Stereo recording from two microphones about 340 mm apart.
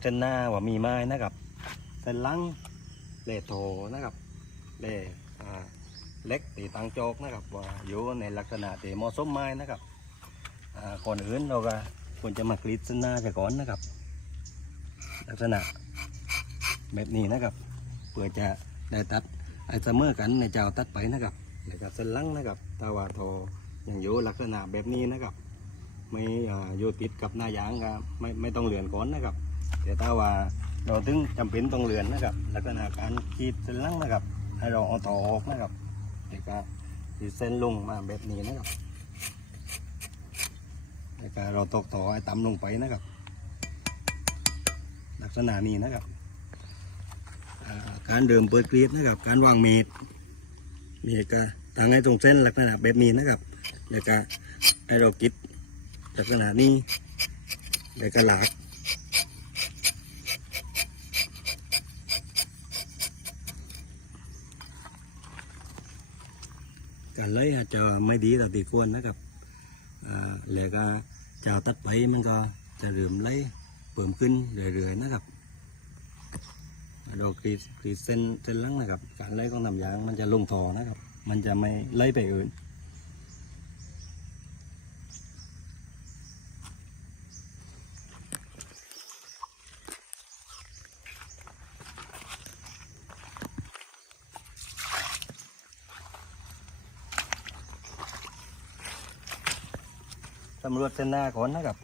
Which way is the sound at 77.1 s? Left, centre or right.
Left.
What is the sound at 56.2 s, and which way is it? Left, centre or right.
Speech, left.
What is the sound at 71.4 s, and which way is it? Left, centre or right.
Speech, left.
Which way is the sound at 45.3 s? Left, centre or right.
Left.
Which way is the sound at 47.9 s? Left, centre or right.
Left.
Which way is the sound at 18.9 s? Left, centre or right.
Left.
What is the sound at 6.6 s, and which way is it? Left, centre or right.
Speech, centre.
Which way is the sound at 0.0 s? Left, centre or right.
Centre.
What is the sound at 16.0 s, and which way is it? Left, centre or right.
Gasp, centre.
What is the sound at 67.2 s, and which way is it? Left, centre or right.
Speech, left.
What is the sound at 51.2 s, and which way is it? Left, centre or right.
Speech, left.